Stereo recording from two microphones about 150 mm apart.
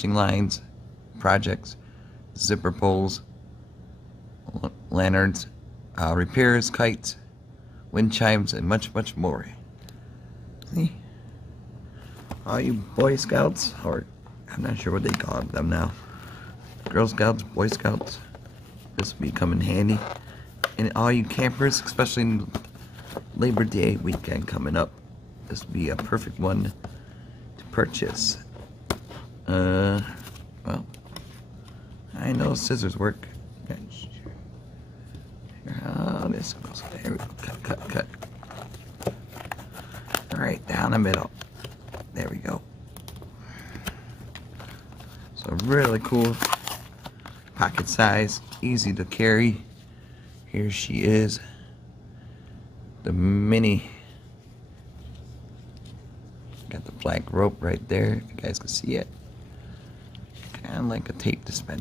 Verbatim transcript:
lines, projects, zipper poles, lanterns, uh, repairs, kites, wind chimes, and much, much more. See? All you Boy Scouts, or I'm not sure what they call them now, Girl Scouts, Boy Scouts, this will be coming handy. And all you campers, especially in Labor Day weekend coming up, this will be a perfect one to purchase. Uh, well, I know scissors work. Oh, this goes. There we go. Cut, cut, cut. Alright, down the middle. There we go. So really cool. Pocket size, easy to carry. Here she is. The mini. Got the black rope right there, if you guys can see it. Kind of like a tape dispenser.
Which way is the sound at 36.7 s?
15° left (ahead or behind).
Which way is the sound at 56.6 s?
10° left (ahead or behind).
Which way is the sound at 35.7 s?
15° left (ahead or behind).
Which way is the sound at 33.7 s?
20° left (ahead or behind).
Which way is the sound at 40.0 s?
10° left (ahead or behind).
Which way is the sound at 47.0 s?
10° left (ahead or behind).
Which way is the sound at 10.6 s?
5° left (ahead or behind).